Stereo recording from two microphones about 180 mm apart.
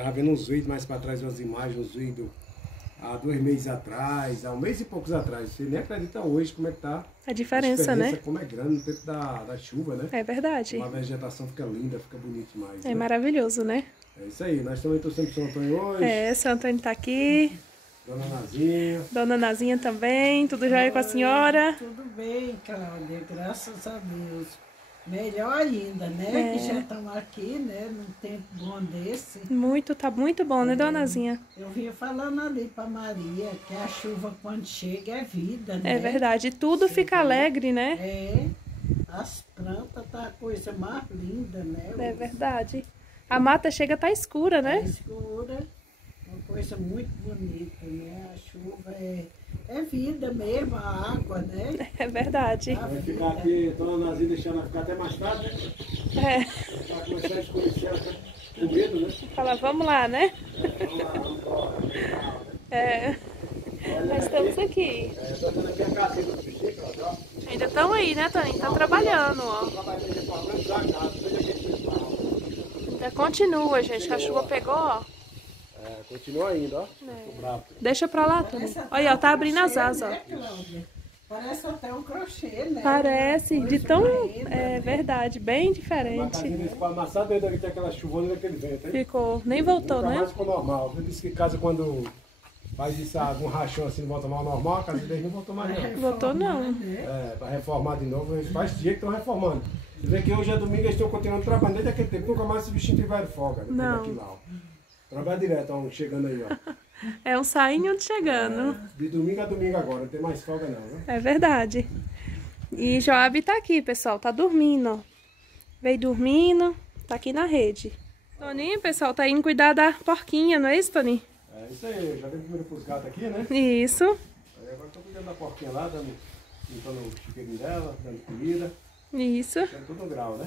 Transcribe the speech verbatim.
Estava vendo uns vídeos mais para trás, umas imagens, uns vídeos há dois meses atrás, há um mês e poucos atrás. Você nem acredita hoje como é que tá a diferença, a diferença né? Como é grande no tempo da, da chuva, né? É verdade. A vegetação fica linda, fica bonita demais. É né? Maravilhoso, né? É isso aí. Nós estamos torcendo pro São Antônio hoje. É, São Antônio tá aqui. Dona Nazinha. Dona Nazinha também. Tudo jóia com a senhora? Tudo bem, Cláudia. Graças a Deus. Melhor ainda, né? É. Que já estão aqui, né? Num tempo bom desse. Muito, tá muito bom, né, é. Donazinha? Eu vinha falando ali pra Maria que a chuva quando chega é vida, né? É verdade. Tudo Você fica vê? alegre, né? É. As plantas tá a coisa mais linda, né? É verdade. A mata chega, tá escura, né? Tá escura. Uma coisa muito bonita, né? A chuva é... É vida mesmo, a água, né? É verdade. Vai ficar aqui, Dona Nazinha deixando ela ficar até mais tarde, né? É. Vai começar a escurecer, ela tá com medo, né? Fala, vamos lá, né? É, vamos lá, vamos lá. É. Nós estamos aqui. É, tô dando aqui a casinha do Chico, ó. Ainda estão aí, né, Toninho? Estão trabalhando, ó. Ainda continua, gente, que a chuva pegou, ó. É, continua ainda, ó. É. Deixa pra lá, Toninho. Olha, ó, tá abrindo as asas, ó. Parece até um crochê, né? Parece, de tão... É verdade, bem diferente. A casinha ficou amassada desde que tem aquela chuvona e daquele vento, hein? Ficou, nem voltou, né? Mais ficou normal. Eu disse que casa quando faz isso, algum rachão assim, volta mal normal, a casa deles não voltou mais não. Voltou não. É, pra reformar de novo, eles faz dia que estão reformando. Você vê que hoje é domingo, eles estão continuando trabalhando desde aquele tempo. Nunca mais esse bichinho tiver folga, depois daqui lá, ó. Trabalha direto, ó, chegando aí, ó. É um saindo e outro chegando. É, de domingo a domingo agora, não tem mais folga não, né? É verdade. E Joab tá aqui, pessoal, tá dormindo, ó. Veio dormindo, tá aqui na rede. Toninho, pessoal, tá indo cuidar da porquinha, não é isso, Toninho? É isso aí, já dei primeiro pros gatos aqui, né? Isso. Aí agora tô cuidando da porquinha lá, dando, limpando o chiqueirinho dela, dando comida. Isso. Tá todo grau, né?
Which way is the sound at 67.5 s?
Centre (ahead or behind).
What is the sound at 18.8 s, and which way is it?
Speech, centre (ahead or behind).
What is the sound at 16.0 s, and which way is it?
Speech, centre (ahead or behind).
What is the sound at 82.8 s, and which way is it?
A woman's voice, 10° right (ahead or behind).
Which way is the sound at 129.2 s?
Centre (ahead or behind).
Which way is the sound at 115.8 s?
Centre (ahead or behind).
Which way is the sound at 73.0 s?
Centre (ahead or behind).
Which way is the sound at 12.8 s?
Centre (ahead or behind).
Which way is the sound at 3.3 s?
55° left (ahead or behind).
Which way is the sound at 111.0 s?
5° right (ahead or behind).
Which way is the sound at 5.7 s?
5° left (ahead or behind).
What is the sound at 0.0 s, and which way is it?
A man's voice, 60° left (ahead or behind).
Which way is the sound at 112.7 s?
10° left (ahead or behind).